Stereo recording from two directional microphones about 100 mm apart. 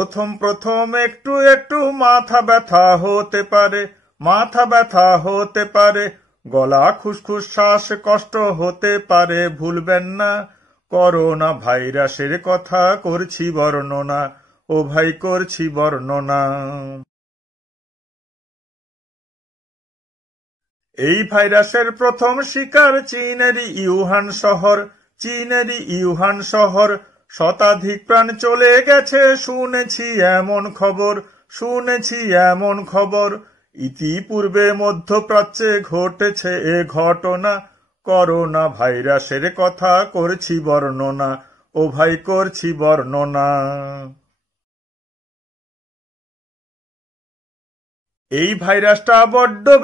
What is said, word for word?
প্রথম প্রথম একটু একটু মাথা ব্যথা হতে পারে, মাথা ব্যথা হতে পারে, গলা খুসখুস শ্বাস কষ্ট হতে পারে। ভুলবেন না করোনা ভাইরাসের কথা করছি বর্ণনা, ও ভাই করছি বর্ণনা। এই ভাইরাসের প্রথম শিকার চীনেরই ইউহান শহর, চীনেরই ইউহান শহর। শতাধিক প্রাণ চলে গেছে শুনেছি এমন খবর, শুনেছি এমন খবর। ইতিপূর্বে মধ্যপ্রাচ্যে ঘটেছে এ ঘটনা, করোনা ভাইরাসের কথা করছি বর্ণনা, ও ভাই করছি বর্ণনা। এই ভাইরাসটা বড্ড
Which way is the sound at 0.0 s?
25° right (ahead or behind).